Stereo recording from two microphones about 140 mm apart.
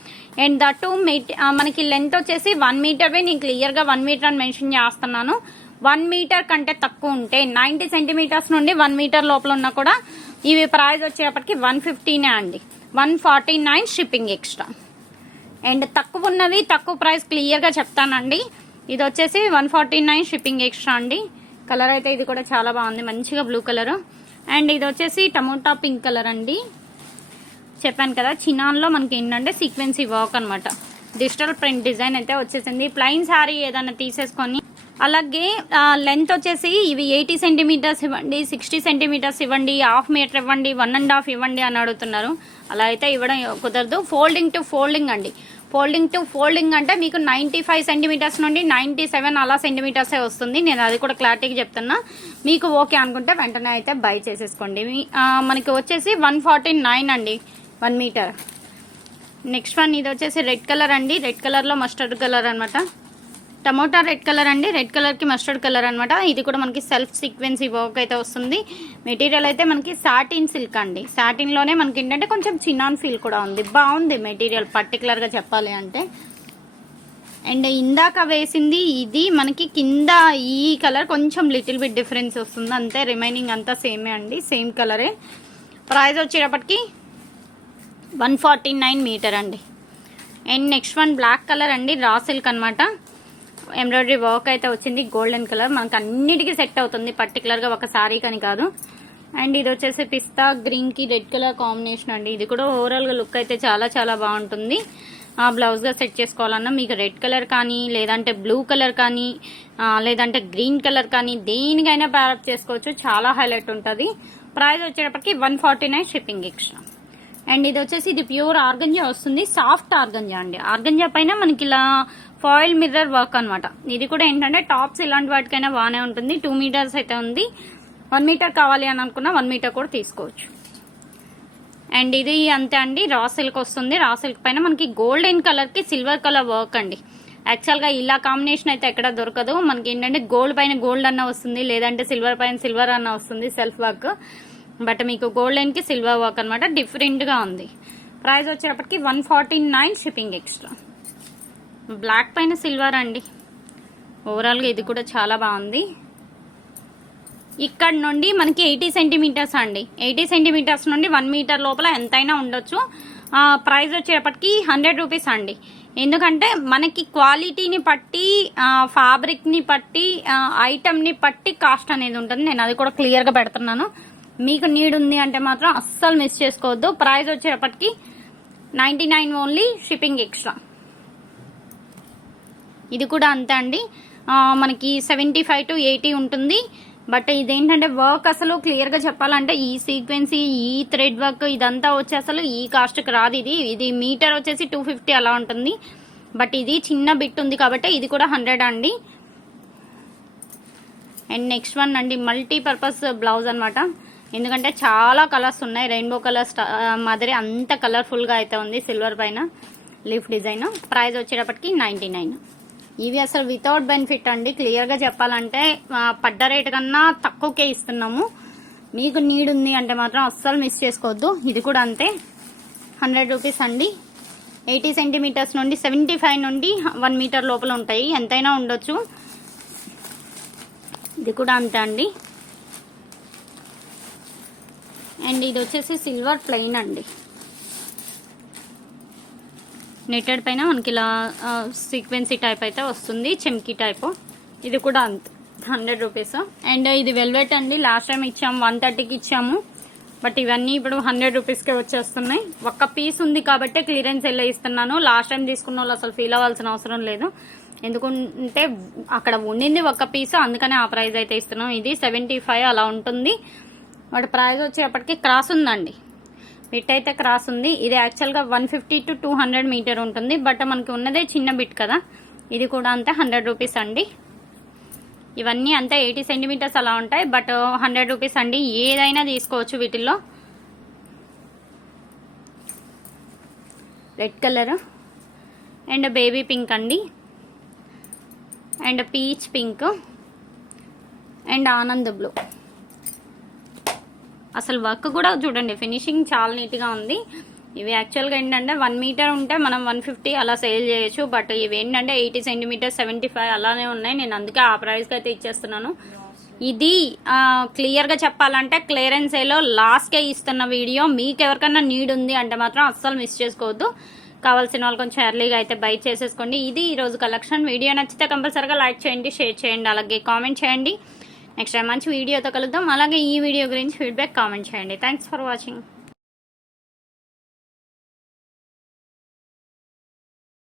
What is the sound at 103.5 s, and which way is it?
A woman's voice, centre (ahead or behind).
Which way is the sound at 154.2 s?
5° right (ahead or behind).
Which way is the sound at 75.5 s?
25° left (ahead or behind).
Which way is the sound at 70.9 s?
5° left (ahead or behind).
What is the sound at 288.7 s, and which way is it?
A woman's voice, 5° left (ahead or behind).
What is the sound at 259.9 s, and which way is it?
A woman's voice, centre (ahead or behind).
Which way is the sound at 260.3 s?
10° left (ahead or behind).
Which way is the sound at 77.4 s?
30° left (ahead or behind).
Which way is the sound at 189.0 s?
10° left (ahead or behind).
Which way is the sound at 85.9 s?
5° left (ahead or behind).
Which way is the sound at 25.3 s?
20° left (ahead or behind).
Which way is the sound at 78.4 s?
Centre (ahead or behind).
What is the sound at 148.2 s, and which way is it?
A woman's voice, 15° left (ahead or behind).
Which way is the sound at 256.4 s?
10° right (ahead or behind).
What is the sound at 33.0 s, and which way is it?
A woman's voice, centre (ahead or behind).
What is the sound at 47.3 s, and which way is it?
A woman's voice, 5° left (ahead or behind).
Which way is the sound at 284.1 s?
15° left (ahead or behind).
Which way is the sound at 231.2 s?
10° left (ahead or behind).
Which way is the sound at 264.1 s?
25° left (ahead or behind).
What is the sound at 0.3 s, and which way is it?
A woman's voice, 5° left (ahead or behind).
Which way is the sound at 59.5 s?
10° left (ahead or behind).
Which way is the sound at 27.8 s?
10° left (ahead or behind).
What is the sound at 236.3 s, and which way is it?
A woman's voice, 20° left (ahead or behind).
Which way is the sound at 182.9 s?
Centre (ahead or behind).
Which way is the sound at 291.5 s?
15° left (ahead or behind).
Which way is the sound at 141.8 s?
Centre (ahead or behind).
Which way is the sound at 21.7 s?
20° left (ahead or behind).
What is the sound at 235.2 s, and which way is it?
Speech, 30° left (ahead or behind).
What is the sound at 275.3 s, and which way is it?
A woman's voice, 5° left (ahead or behind).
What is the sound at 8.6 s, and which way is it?
A woman's voice, centre (ahead or behind).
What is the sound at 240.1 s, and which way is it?
A woman's voice, centre (ahead or behind).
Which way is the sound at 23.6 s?
5° left (ahead or behind).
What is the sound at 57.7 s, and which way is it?
A woman's voice, 15° left (ahead or behind).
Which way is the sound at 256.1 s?
15° left (ahead or behind).